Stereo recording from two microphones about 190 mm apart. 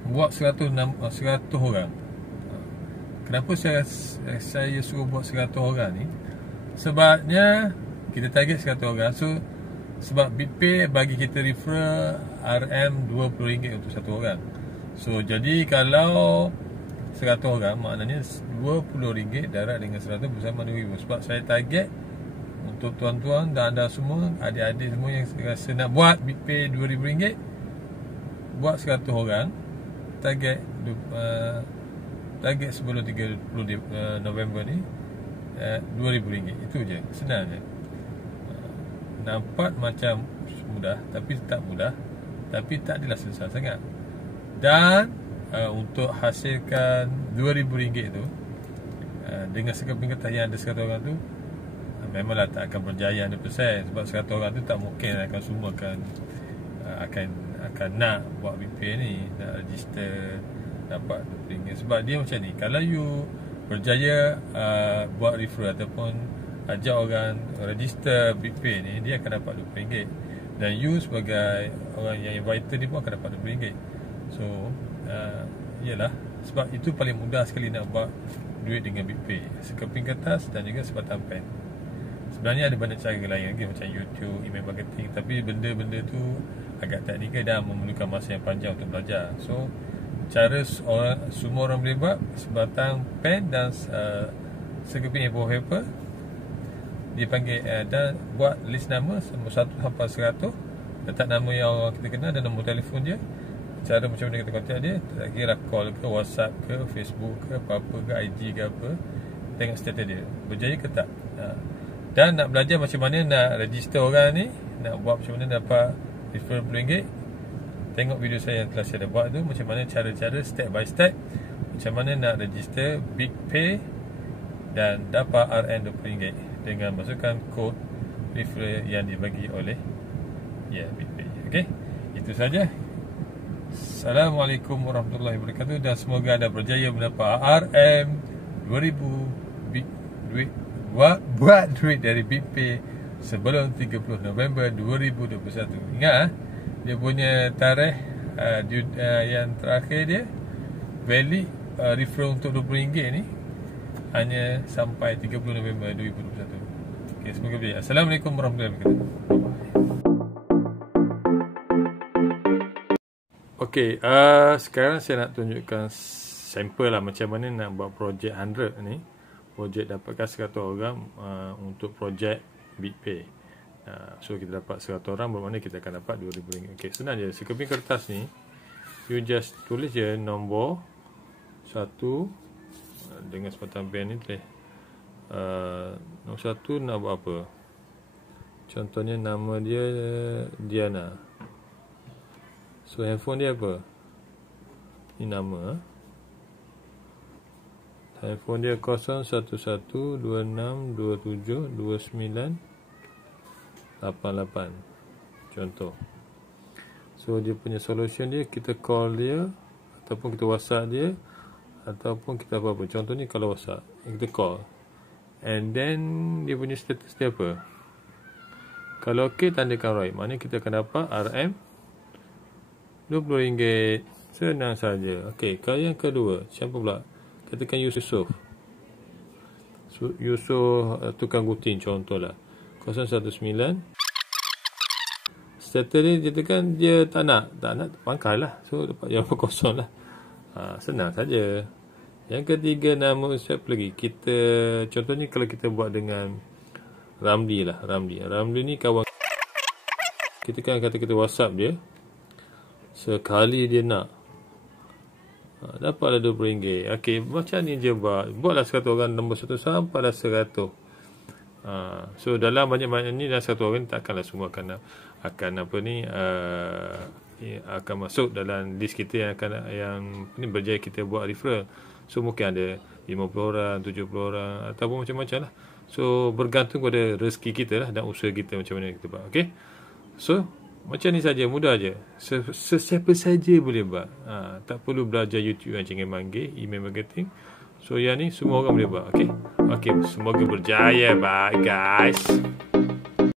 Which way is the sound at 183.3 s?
Centre (ahead or behind).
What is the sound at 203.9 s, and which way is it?
Speech, 25° left (ahead or behind).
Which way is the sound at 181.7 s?
15° right (ahead or behind).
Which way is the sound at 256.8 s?
10° left (ahead or behind).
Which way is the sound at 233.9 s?
5° left (ahead or behind).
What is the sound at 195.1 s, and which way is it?
A man's voice, 25° left (ahead or behind).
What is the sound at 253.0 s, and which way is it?
Speech, 25° left (ahead or behind).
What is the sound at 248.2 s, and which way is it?
Speech, 25° left (ahead or behind).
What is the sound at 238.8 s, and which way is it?
Speech, 25° left (ahead or behind).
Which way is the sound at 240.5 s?
10° left (ahead or behind).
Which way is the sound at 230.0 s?
20° left (ahead or behind).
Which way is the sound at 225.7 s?
25° left (ahead or behind).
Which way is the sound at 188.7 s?
25° left (ahead or behind).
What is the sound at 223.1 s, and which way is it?
Speech, 5° left (ahead or behind).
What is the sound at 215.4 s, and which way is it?
Speech, 15° left (ahead or behind).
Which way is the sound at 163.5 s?
5° right (ahead or behind).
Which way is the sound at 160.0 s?
10° right (ahead or behind).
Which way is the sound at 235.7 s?
25° left (ahead or behind).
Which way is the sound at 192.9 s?
25° left (ahead or behind).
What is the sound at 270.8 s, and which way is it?
A man's voice, centre (ahead or behind).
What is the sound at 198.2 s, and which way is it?
A man's voice, 20° left (ahead or behind).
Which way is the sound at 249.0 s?
5° left (ahead or behind).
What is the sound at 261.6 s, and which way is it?
Speech, centre (ahead or behind).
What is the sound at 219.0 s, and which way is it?
Speech, 5° left (ahead or behind).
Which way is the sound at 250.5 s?
25° left (ahead or behind).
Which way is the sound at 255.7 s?
25° left (ahead or behind).